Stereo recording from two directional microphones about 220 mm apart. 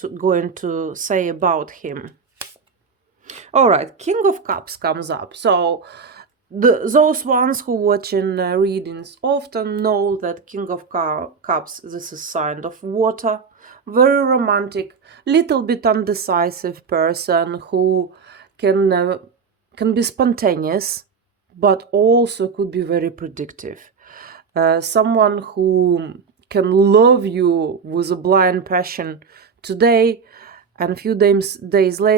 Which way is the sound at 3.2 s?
30° right (ahead or behind).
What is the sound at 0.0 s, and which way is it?
Speech, 40° right (ahead or behind).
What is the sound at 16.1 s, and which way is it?
Speech, 45° right (ahead or behind).